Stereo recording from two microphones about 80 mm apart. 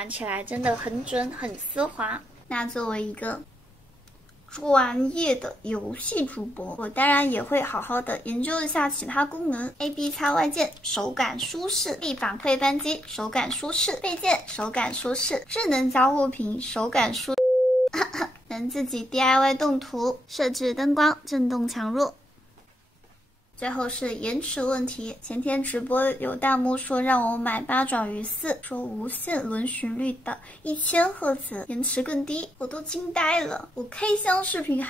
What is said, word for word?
拿起来真的很准，很丝滑。那作为一个专业的游戏主播，我当然也会好好的研究一下其他功能。A B 插外键，手感舒适；力反馈扳机，手感舒适；配件，手感舒适；智能交互屏，手感舒适。能自己 D I Y 动图，设置灯光，震动强弱。最后是延迟问题，前天直播有弹幕说让我买八爪鱼四，说无限轮循率的一千赫兹延迟更低，我都惊呆了。我开箱视频还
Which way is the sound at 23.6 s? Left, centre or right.
Centre.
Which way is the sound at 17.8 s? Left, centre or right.
Centre.